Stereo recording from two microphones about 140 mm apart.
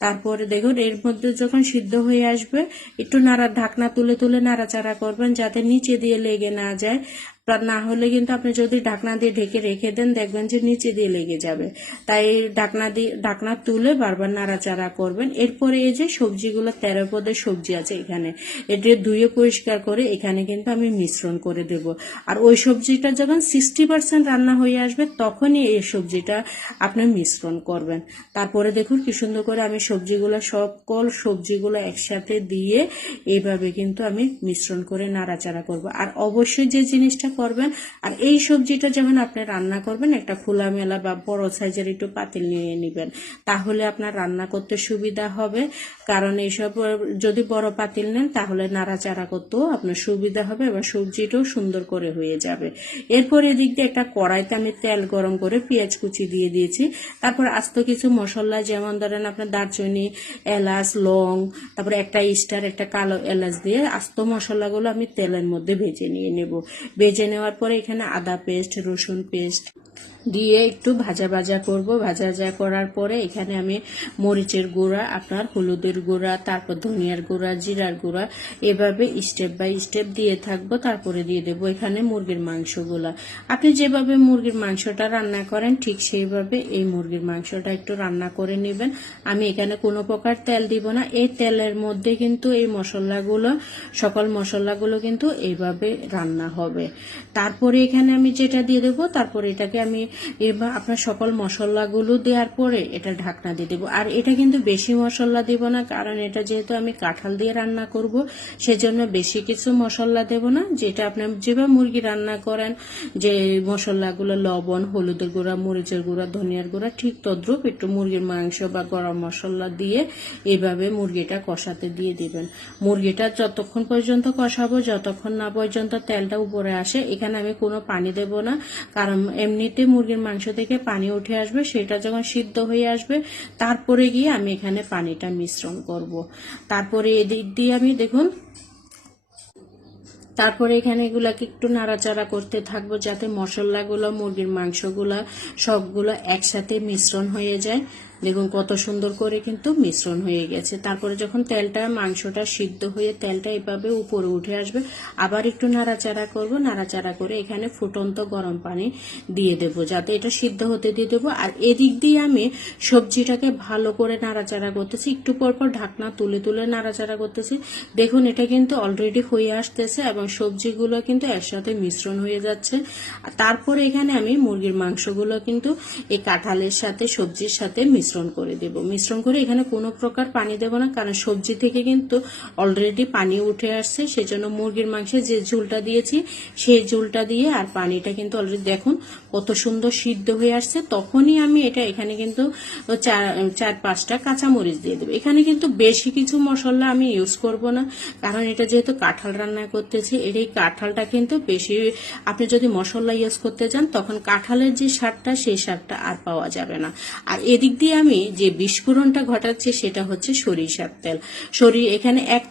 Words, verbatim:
তারপরে দেখুন এর মধ্যে যখন সিদ্ধ হয়ে আসবে একটু নাড়া ঢাকনা তুলে তুলে নাড়াচাড়া করবেন যাতে নিচে দিয়ে লেগে না যায়, না হলে কিন্তু আপনি যদি ঢাকনা দিয়ে ঢেকে রেখে দেন দেখবেন যে নিচে দিয়ে লেগে যাবে। তাই ঢাকনা দিয়ে ঢাকনা তুলে বারবার নাড়াচাড়া করবেন। এরপরে এই যে সবজিগুলো তেরো পদের সবজি আছে এখানে, এটা ধুয়ে পরিষ্কার করে এখানে কিন্তু আমি মিশ্রণ করে দেব। আর ওই সবজিটা যখন সিক্সটি পার্সেন্ট রান্না হয়ে আসবে তখনই এই সবজিটা আপনি মিশ্রণ করবেন। তারপরে দেখুন কি সুন্দর করে আমি সবজিগুলো সকল সবজিগুলো একসাথে দিয়ে এইভাবে কিন্তু আমি মিশ্রণ করে নাড়াচাড়া করব। আর অবশ্যই যে জিনিসটা করবেন, আর এই সবজিটা যখন আপনি রান্না করবেন একটা খোলামেলা বা বড় সাইজের একটু পাতিল নিয়ে নেবেন, তাহলে আপনার রান্না করতে সুবিধা হবে। কারণ এইসব যদি বড় পাতিল নেন তাহলে নাড়াচাড়া করতেও আপনার সুবিধা হবে এবং সবজিটাও সুন্দর করে হয়ে যাবে। এরপর এদিক দিয়ে একটা কড়াইতে আমি তেল গরম করে পেঁয়াজ কুচি দিয়ে দিয়েছি। তারপর আস্ত কিছু মশলা যেমন ধরেন আপনার দারচিনি, এলাচ, লং, তারপরে একটা স্টার, একটা কালো এলাচ দিয়ে আস্ত মশলাগুলো আমি তেলের মধ্যে ভেজে নিয়ে নেব। ভেজে নেওয়ার পরে এখানে আদা পেস্ট, রসুন পেস্ট দিয়ে একটু ভাজা ভাজা করব। ভাজা ভাজা করার পরে এখানে আমি মরিচের গুঁড়া, আপনার হলুদের গুঁড়া, তারপর ধনিয়ার গুঁড়া, জিরার গুঁড়া এভাবে স্টেপ বাই স্টেপ দিয়ে থাকবো। তারপরে দিয়ে দেবো এখানে মুরগির মাংসগুলা। আপনি যেভাবে মুরগির মাংসটা রান্না করেন ঠিক সেইভাবে এই মুরগির মাংসটা একটু রান্না করে নেবেন। আমি এখানে কোনো প্রকার তেল দিব না। এই তেলের মধ্যে কিন্তু এই মশলাগুলো, সকল মশলাগুলো কিন্তু এইভাবে রান্না হবে। তারপরে এখানে আমি যেটা দিয়ে দেবো, তারপরে এটাকে আমি এবার আপনার সকল মশলাগুলো দেওয়ার পরে এটা ঢাকনা দিয়ে দেবো। আর এটা কিন্তু বেশি মশলা দেব না, কারণ এটা যেহেতু আমি কাঁঠাল দিয়ে রান্না করব সেজন্য বেশি কিছু মশলা দেব না। যেটা আপনি যেভাবে মুরগি রান্না করেন যে মশলাগুলো লবণ, হলুদের গুঁড়া, মরিচের গুঁড়া, ধনিয়ার গুঁড়া, ঠিক তদ্রুপ একটু মুরগির মাংস বা গরম মশলা দিয়ে এইভাবে মুরগিটা কষাতে দিয়ে দিবেন। মুরগিটা যতক্ষণ পর্যন্ত কষাবো যতক্ষণ না পর্যন্ত তেলটা উপরে আসে। এখানে আমি কোনো পানি দেব না, কারণ এমনিতে মুরগির মাংস থেকে পানি উঠে আসবে। সেটা যখন সিদ্ধ হয়ে আসবে তারপরে গিয়ে আমি এখানে পানিটা মিশ্রণ করব। তারপরে এদিক দিয়ে আমি দেখুন তারপরে এখানে এগুলাকে একটু নাড়াচাড়া করতে থাকবো যাতে মশলাগুলো, মুরগির মাংসগুলা সবগুলো একসাথে মিশ্রণ হয়ে যায়। দেখুন কত সুন্দর করে কিন্তু মিশ্রণ হয়ে গেছে। তারপরে যখন তেলটা, মাংসটা সিদ্ধ হয়ে তেলটা এভাবে উপরে উঠে আসবে আবার একটু নাড়াচাড়া করব। নাড়াচাড়া করে এখানে ফুটন্ত গরম পানি দিয়ে দেব যাতে এটা সিদ্ধ হতে দিয়ে দেবো। আর এদিক দিয়ে আমি সবজিটাকে ভালো করে নাড়াচাড়া করতেছি, একটু পর পর ঢাকনা তুলে তুলে নাড়াচাড়া করতেছি। দেখুন এটা কিন্তু অলরেডি হয়ে আসতেছে এবং সবজিগুলো কিন্তু এর সাথে মিশ্রণ হয়ে যাচ্ছে। তারপরে এখানে আমি মুরগির মাংসগুলো কিন্তু এই কাঁঠালের সাথে সবজির সাথে মিশ্রণ করে দেব। মিশ্রণ করে এখানে কোনো প্রকার পানি দেব না, কারণ সবজি থেকে কিন্তু অলরেডি পানি উঠে আসছে। সেজন্য মুরগির মাংসে যে ঝোলটা দিয়েছি সেই ঝোলটা দিয়ে, আর পানিটা কিন্তু অলরেডি দেখুন কত সুন্দর সিদ্ধ হয়ে আসছে। তখনই আমি এটা এখানে কিন্তু চার চার পাঁচটা কাঁচামরিচ দিয়ে দেবো। এখানে কিন্তু বেশি কিছু মশলা আমি ইউজ করব না, কারণ এটা যেহেতু কাঁঠাল রান্না করতেছি। এই কাঁঠালটা কিন্তু বেশি আপনি যদি মশলা ইউজ করতে যান তখন কাঁঠালের যে স্বাদটা সেই স্বাদটা আর পাওয়া যাবে না। আর এদিক দিয়ে আমি যে বিস্ফোরণটা ঘটাচ্ছি সেটা হচ্ছে সরিষার তেল। সরি এখানে এক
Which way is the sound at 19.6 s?
15° left (ahead or behind).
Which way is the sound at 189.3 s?
10° left (ahead or behind).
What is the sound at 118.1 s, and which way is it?
Speech, 20° left (ahead or behind).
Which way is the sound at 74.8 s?
20° left (ahead or behind).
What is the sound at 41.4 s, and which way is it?
A woman's voice, 15° left (ahead or behind).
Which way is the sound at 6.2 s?
15° left (ahead or behind).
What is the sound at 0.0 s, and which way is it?
Speech, 15° left (ahead or behind).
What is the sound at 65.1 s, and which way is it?
Speech, 20° left (ahead or behind).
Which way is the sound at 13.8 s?
10° left (ahead or behind).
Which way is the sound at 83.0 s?
10° left (ahead or behind).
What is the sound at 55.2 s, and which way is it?
Speech, 5° left (ahead or behind).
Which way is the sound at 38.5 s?
5° left (ahead or behind).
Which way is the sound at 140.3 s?
20° left (ahead or behind).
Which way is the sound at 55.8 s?
15° left (ahead or behind).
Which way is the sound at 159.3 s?
15° left (ahead or behind).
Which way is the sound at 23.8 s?
10° left (ahead or behind).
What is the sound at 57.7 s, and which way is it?
Speech, centre (ahead or behind).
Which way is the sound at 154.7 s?
20° left (ahead or behind).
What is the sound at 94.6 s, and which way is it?
A woman's voice, 15° left (ahead or behind).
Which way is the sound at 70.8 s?
20° left (ahead or behind).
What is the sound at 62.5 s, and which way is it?
Speech, 15° left (ahead or behind).